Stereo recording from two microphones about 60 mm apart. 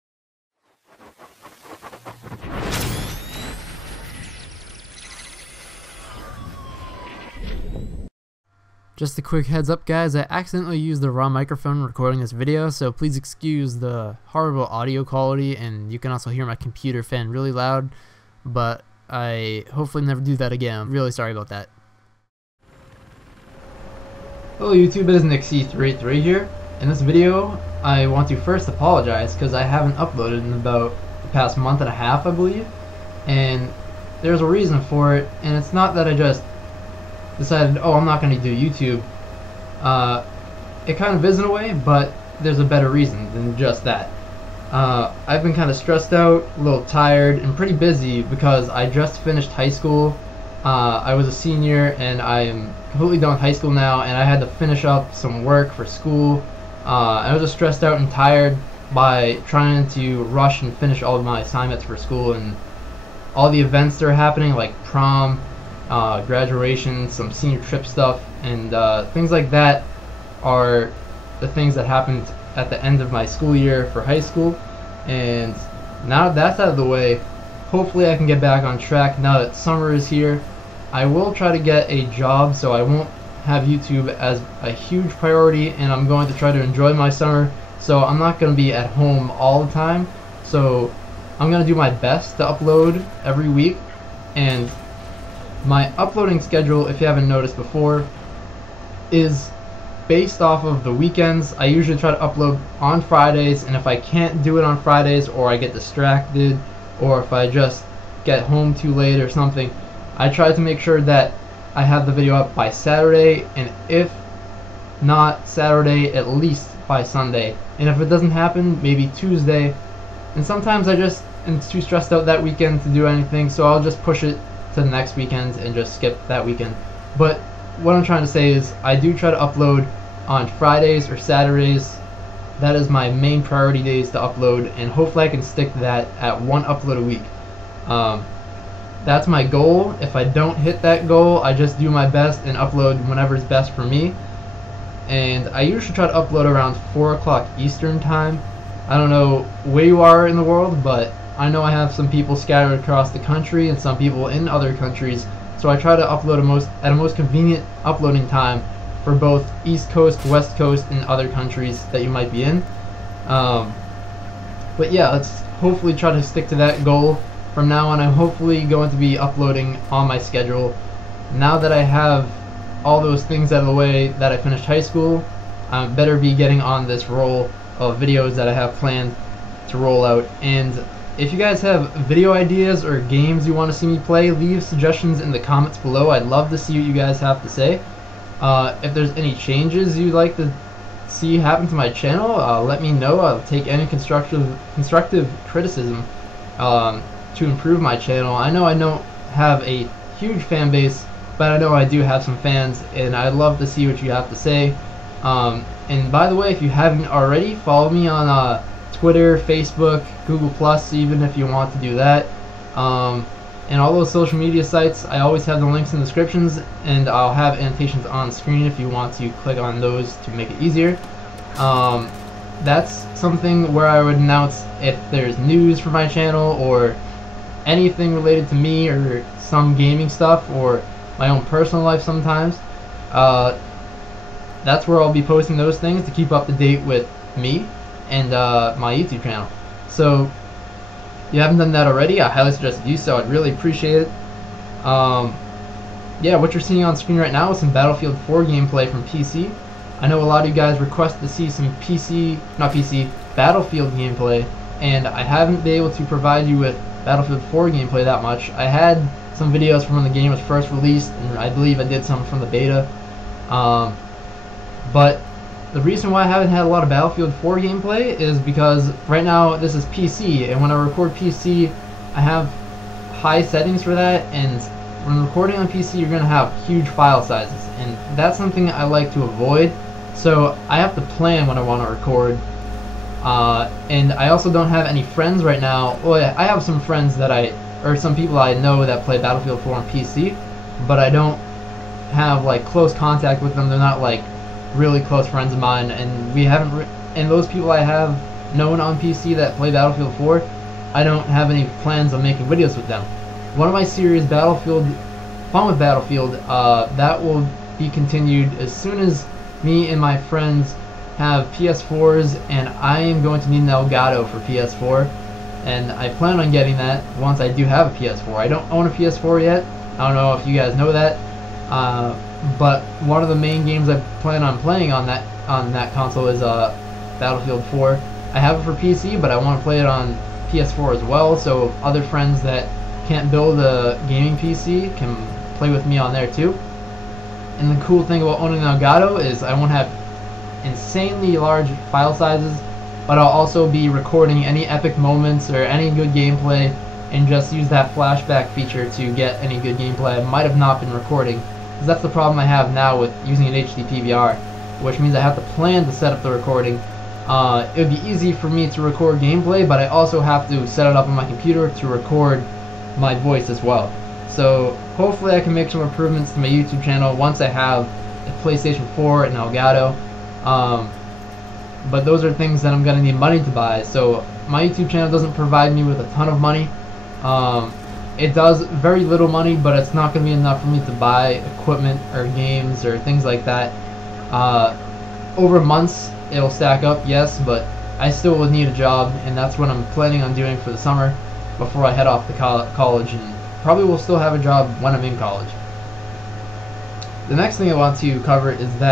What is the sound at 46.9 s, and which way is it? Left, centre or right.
Speech, left.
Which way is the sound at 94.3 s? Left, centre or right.
Left.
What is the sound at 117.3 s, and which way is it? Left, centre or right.
Speech, centre.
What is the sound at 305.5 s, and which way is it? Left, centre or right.
A man's voice, centre.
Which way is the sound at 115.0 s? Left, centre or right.
Left.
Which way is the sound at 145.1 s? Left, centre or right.
Left.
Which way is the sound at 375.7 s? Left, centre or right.
Centre.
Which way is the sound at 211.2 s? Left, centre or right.
Centre.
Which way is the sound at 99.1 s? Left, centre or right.
Left.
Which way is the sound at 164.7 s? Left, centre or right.
Centre.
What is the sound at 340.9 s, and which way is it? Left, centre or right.
Speech, centre.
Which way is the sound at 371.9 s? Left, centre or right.
Centre.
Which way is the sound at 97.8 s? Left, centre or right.
Centre.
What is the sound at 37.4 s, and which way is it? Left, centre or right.
Speech, centre.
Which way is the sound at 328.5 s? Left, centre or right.
Centre.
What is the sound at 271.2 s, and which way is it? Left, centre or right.
A man's voice, centre.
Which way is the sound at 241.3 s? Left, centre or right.
Centre.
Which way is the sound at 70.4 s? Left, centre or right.
Centre.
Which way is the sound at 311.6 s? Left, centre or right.
Left.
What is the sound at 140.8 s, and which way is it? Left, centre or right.
A man's voice, centre.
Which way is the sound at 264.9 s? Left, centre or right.
Left.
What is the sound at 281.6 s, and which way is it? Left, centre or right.
Speech, centre.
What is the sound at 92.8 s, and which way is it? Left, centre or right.
Speech, centre.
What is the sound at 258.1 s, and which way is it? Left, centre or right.
Speech, centre.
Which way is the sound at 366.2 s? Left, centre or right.
Left.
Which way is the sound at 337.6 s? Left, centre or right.
Centre.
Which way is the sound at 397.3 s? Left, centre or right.
Left.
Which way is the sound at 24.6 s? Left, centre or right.
Centre.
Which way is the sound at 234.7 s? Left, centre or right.
Centre.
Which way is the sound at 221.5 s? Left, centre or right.
Centre.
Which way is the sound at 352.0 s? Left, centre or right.
Centre.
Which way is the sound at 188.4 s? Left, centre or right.
Centre.